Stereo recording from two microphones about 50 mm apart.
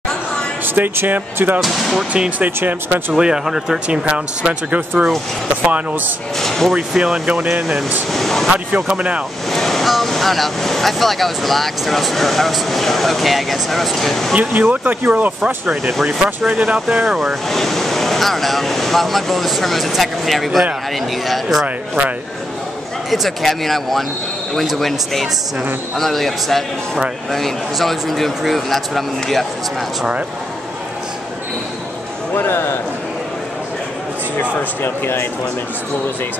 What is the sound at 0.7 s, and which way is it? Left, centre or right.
Speech, right.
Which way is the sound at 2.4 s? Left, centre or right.
Right.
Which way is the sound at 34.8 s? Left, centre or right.
Left.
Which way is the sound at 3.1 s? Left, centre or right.
Centre.